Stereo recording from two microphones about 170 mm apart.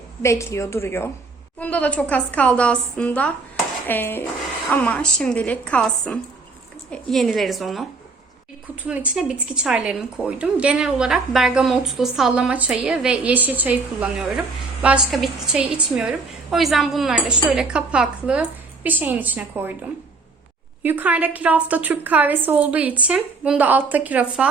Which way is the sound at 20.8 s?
10° right (ahead or behind).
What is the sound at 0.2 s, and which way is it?
A woman's voice, 15° left (ahead or behind).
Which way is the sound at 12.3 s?
5° right (ahead or behind).